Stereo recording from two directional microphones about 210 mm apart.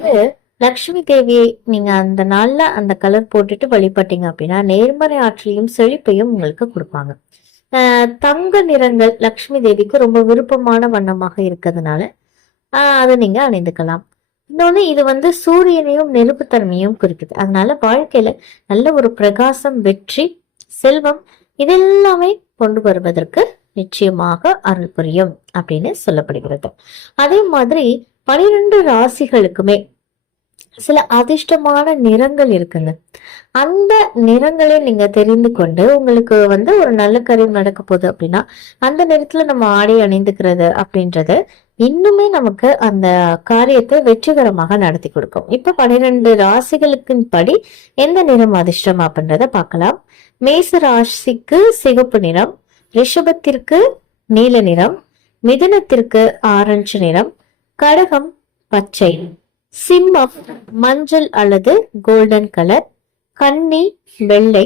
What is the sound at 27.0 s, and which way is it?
A woman's voice, 30° left (ahead or behind).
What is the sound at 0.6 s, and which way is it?
Speech, 30° left (ahead or behind).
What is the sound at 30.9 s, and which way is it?
A woman's voice, 35° left (ahead or behind).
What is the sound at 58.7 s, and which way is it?
Speech, 30° left (ahead or behind).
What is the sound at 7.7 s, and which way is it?
Speech, 30° left (ahead or behind).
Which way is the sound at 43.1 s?
30° left (ahead or behind).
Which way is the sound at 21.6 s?
30° left (ahead or behind).